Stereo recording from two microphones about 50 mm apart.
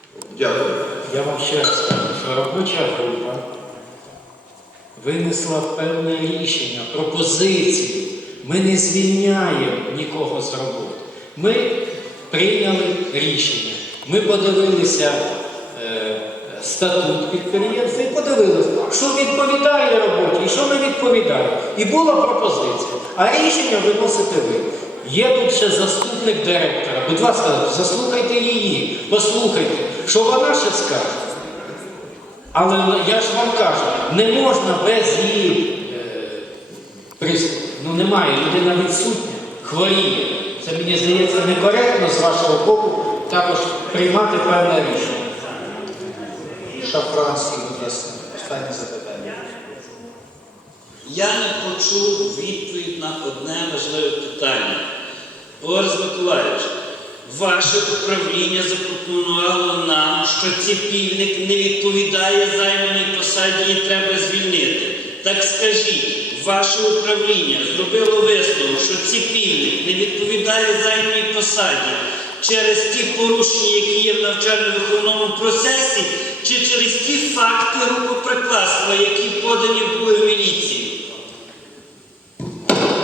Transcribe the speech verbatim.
Дякую. Я вам ще раз скажу, що робоча група винесла певне рішення, пропозицію. Ми не звільняємо нікого з роботи. Ми прийняли рішення. Ми подивилися е, статут підприємства і подивилися, що відповідає роботі і що не відповідає. І була пропозиція. А рішення виносите ви. Є тут ще заступник директора. Будь ласка, заслухайте її, послухайте, що вона ще скаже. Але я ж вам кажу, не можна без її е, приступу. Ну немає, людина відсутня, хворіє. Це, мені здається, некоректно з вашого боку також приймати певне рішення. Шафранський, будь ласка, останнє запитання. Я не почув відповідь на одне важливе питання. Орес Миколайович, ваше управління запропонувало нам, що ціпівник не відповідає займаній посаді і треба звільнити. Так скажіть, ваше управління зробило висновок, що ціпівник не відповідає займаній посаді через ті порушення, які є в навчально-виховному процесі, чи через ті факти рукоприкладства, які подані були в міліції?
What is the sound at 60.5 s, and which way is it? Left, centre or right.
Speech, left.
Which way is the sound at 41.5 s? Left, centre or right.
Centre.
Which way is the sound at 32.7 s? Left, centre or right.
Left.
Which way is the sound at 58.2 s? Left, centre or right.
Left.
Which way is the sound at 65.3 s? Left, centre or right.
Left.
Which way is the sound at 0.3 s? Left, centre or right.
Left.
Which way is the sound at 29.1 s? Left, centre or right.
Centre.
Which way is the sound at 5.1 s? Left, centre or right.
Left.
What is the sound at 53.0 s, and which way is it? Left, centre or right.
Speech, left.